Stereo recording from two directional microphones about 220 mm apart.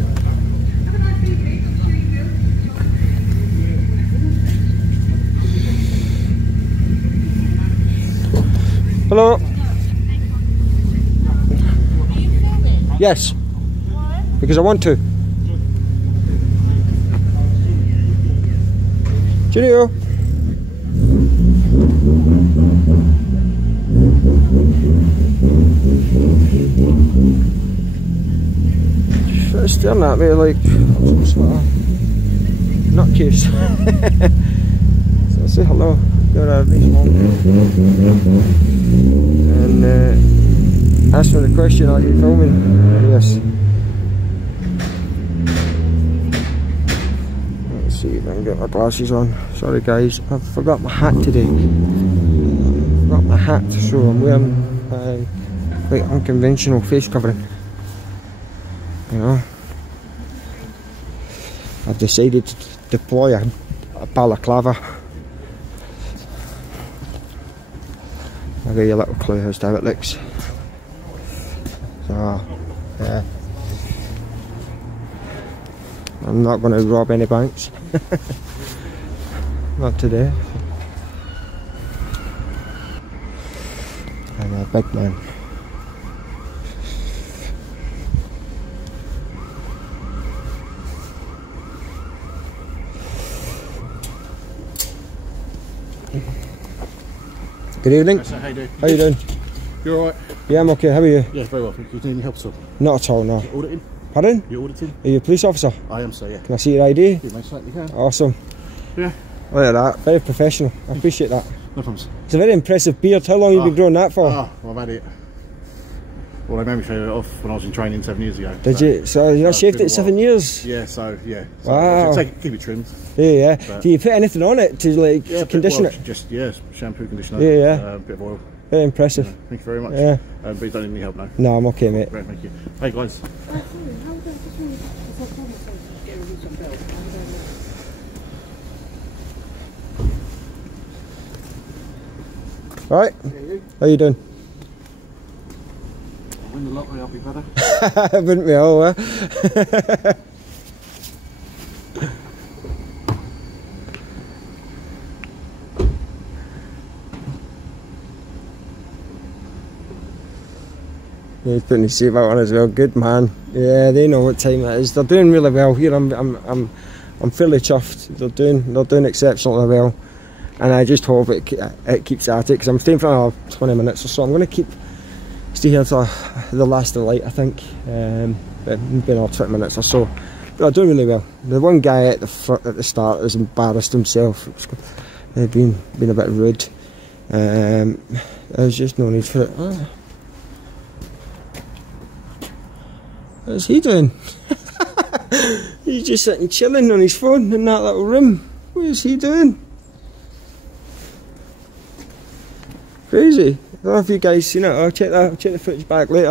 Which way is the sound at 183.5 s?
20° right (ahead or behind).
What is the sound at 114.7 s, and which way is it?
Speech, 15° right (ahead or behind).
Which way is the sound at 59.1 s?
10° right (ahead or behind).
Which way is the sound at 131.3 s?
40° right (ahead or behind).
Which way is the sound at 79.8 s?
5° right (ahead or behind).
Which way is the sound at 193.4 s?
25° right (ahead or behind).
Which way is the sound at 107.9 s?
30° right (ahead or behind).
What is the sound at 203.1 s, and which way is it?
Speech, 20° right (ahead or behind).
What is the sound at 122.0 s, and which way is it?
Speech, 15° right (ahead or behind).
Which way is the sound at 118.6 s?
35° right (ahead or behind).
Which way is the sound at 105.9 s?
15° right (ahead or behind).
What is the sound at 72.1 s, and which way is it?
Speech, 15° left (ahead or behind).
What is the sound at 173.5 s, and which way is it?
Speech, 25° right (ahead or behind).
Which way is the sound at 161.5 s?
15° right (ahead or behind).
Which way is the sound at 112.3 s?
35° right (ahead or behind).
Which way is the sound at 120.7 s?
15° right (ahead or behind).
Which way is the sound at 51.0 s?
10° left (ahead or behind).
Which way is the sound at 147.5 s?
20° right (ahead or behind).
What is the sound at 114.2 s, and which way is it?
Speech, 15° right (ahead or behind).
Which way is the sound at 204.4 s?
40° right (ahead or behind).